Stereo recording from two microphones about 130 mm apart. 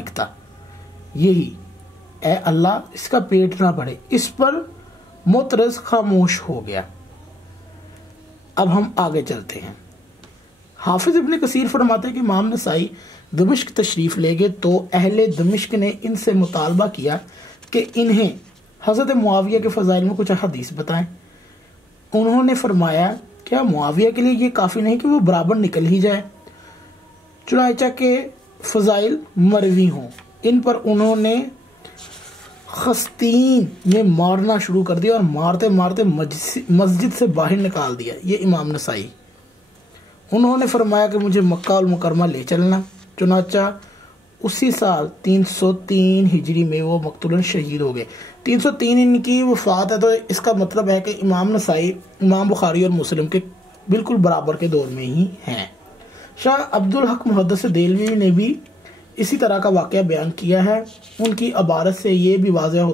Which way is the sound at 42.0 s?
25° left (ahead or behind).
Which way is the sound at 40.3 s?
30° left (ahead or behind).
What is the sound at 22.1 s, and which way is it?
A woman's voice, 25° left (ahead or behind).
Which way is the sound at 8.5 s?
25° left (ahead or behind).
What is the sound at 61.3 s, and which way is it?
Speech, 25° left (ahead or behind).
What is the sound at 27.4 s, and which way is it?
A woman's voice, 25° left (ahead or behind).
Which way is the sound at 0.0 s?
25° left (ahead or behind).